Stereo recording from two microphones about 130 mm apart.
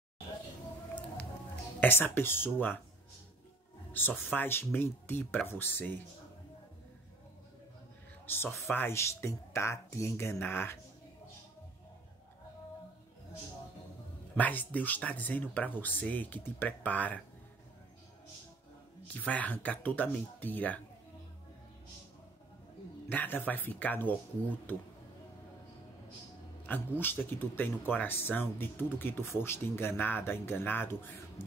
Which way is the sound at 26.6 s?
15° left (ahead or behind).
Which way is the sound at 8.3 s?
20° left (ahead or behind).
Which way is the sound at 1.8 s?
15° left (ahead or behind).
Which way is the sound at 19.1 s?
10° left (ahead or behind).